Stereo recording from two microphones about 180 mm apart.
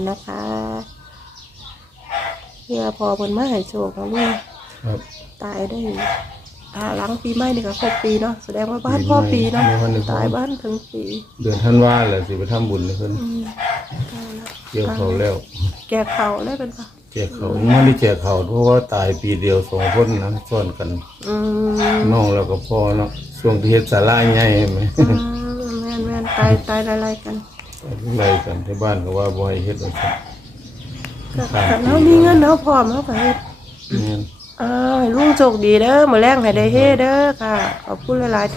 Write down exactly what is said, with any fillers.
นะคะเพื่อพอเพิ่นมาให้โชคของลุงครับตายได้อ่าหลังปีใหม่นี่ก็ครบปีเนาะแสดงว่าบ้านพ่อปีเนาะตายบ้านถึงปีเดือนธันวาแหละสิไปทำบุญเลยเพิ่นเกี่ยวเขาแล้วแก่เขาแล้วเป็นปะแก่เขาไม่ได้แก่เขาเพราะว่าตายปีเดียวสองคนนะซ้อนกันน้องแล้วก็พ่อเนาะช่วงที่เฮ็ดศาลาใหญ่ไหมแม่นแม่นตายตายอะไรกันอะไรกันที่บ้านก็ว่าบ่ให้เฮ็ดว่าซั่นแต่เรามีเงินเราพร้อมเราก็เฮ็ดอ้าวให้ลุงโชคดีเด้อมื้อแลงให้ได้เฮ็ดเด้อค่ะขอบคุณหลายๆ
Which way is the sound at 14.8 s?
15° right (ahead or behind).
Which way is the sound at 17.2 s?
15° right (ahead or behind).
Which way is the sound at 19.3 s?
15° right (ahead or behind).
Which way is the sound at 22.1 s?
15° right (ahead or behind).